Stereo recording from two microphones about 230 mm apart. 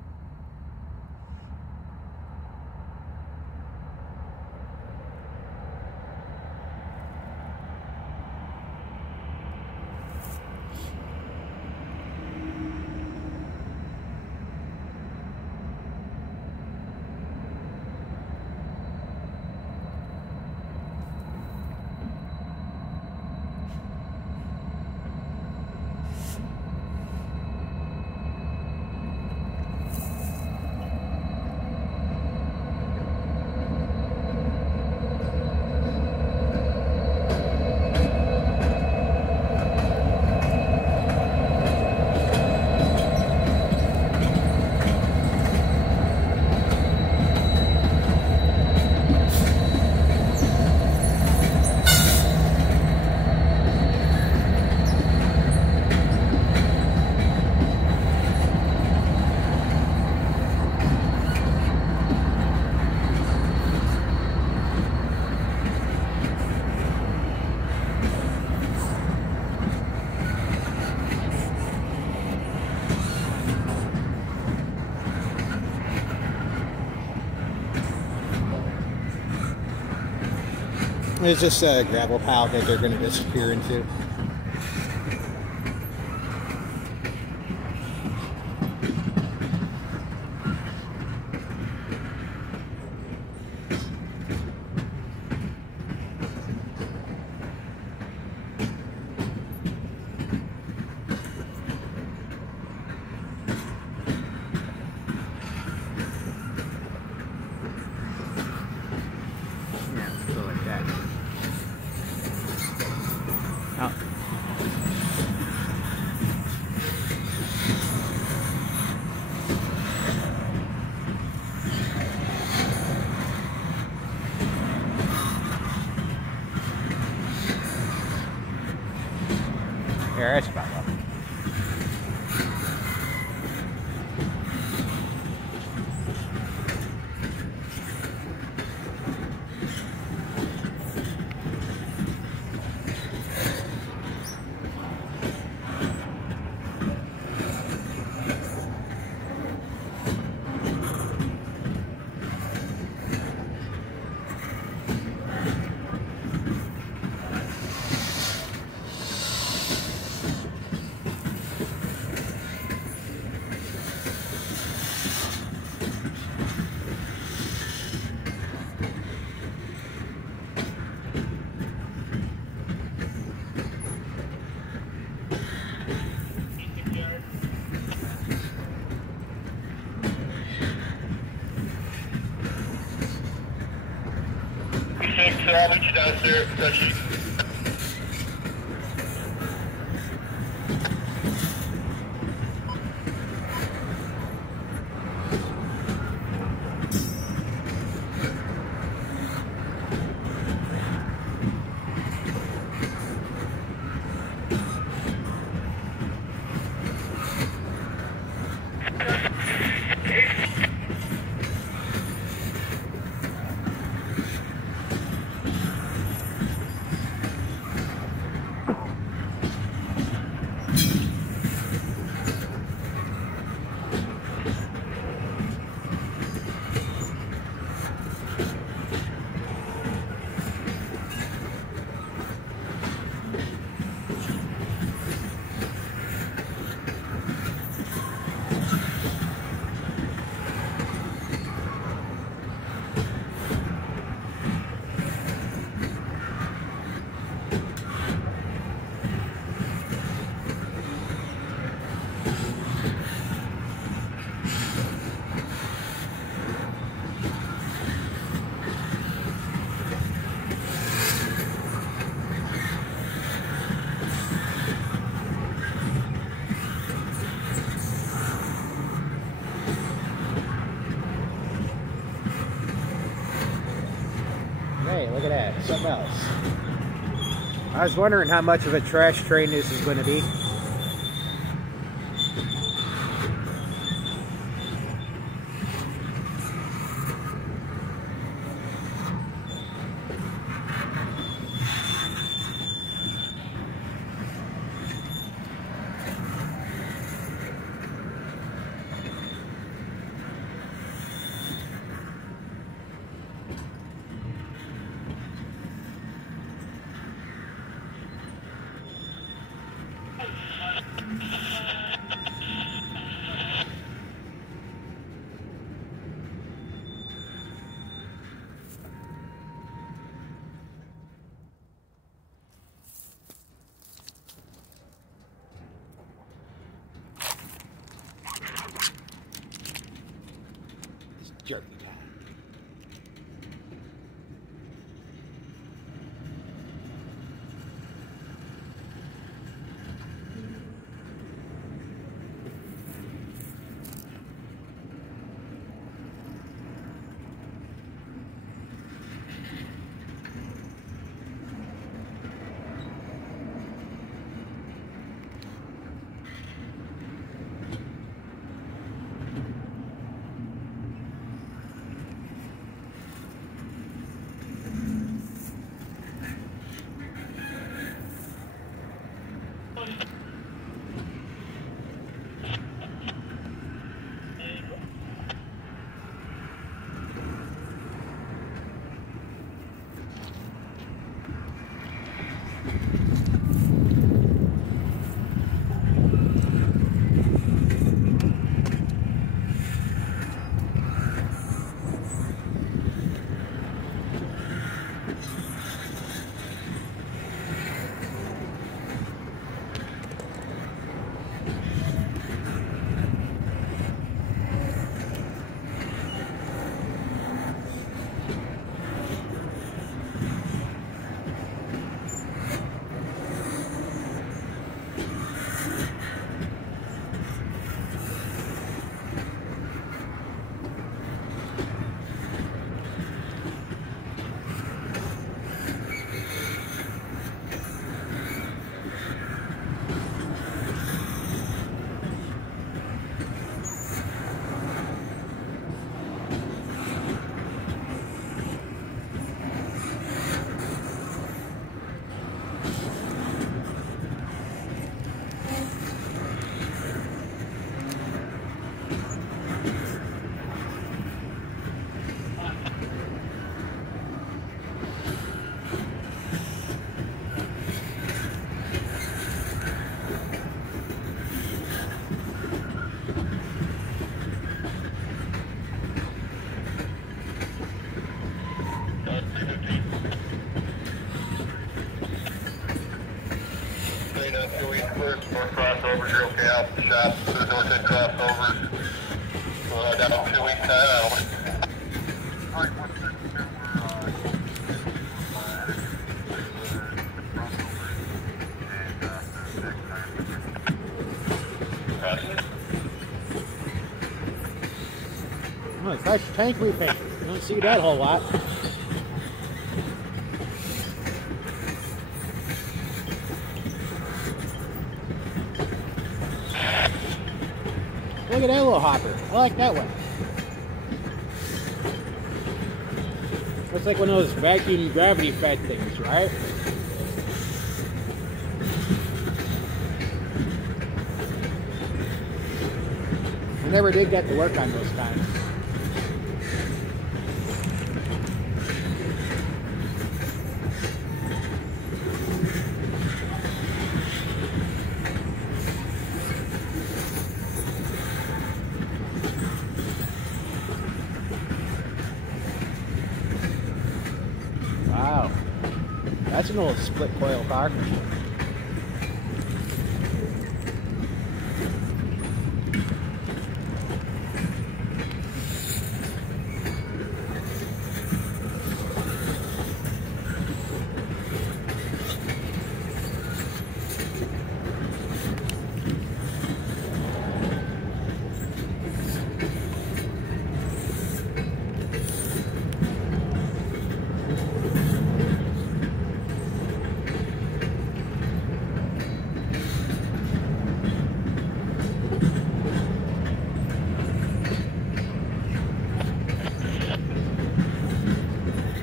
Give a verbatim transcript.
It's just a gravel pile that they're going to disappear into. Out. Yeah, that's about right. Salvage downstairs, touching. Hey, look at that, something else. I was wondering how much of a trash train this is going to be. Jerky time. North crossover, you're okay out the shop to the north end crossovers. Uh, down two weeks out. Alright, what's the Oh, fresh tank repaint. You don't see that a whole lot. Look at that little hopper. I like that one. Looks like one of those vacuum gravity fed things, right? I never did get to work on those times. Wow, that's an old split coil car.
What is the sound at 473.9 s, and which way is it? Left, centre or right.
Speech, left.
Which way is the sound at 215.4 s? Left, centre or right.
Left.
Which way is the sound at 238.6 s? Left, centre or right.
Left.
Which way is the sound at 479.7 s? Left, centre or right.
Left.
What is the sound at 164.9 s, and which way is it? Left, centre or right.
Vehicle, left.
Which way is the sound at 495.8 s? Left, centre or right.
Right.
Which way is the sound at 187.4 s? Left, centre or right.
Centre.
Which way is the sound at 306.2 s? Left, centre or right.
Left.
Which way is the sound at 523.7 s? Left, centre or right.
Right.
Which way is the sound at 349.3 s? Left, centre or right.
Left.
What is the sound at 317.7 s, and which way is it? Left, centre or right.
Train, left.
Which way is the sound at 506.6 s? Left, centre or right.
Centre.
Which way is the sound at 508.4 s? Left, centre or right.
Right.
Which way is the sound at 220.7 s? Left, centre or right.
Left.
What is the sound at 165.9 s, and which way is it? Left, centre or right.
Train, left.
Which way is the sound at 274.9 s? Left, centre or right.
Centre.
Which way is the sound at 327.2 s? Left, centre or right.
Centre.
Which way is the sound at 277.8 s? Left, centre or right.
Centre.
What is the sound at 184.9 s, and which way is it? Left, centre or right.
Vehicle, centre.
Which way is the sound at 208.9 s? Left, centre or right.
Centre.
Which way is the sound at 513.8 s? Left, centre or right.
Right.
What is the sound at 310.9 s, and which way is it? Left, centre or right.
Alarm clock, left.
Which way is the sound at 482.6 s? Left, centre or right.
Centre.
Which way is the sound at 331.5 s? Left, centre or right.
Right.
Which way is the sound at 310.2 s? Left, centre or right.
Left.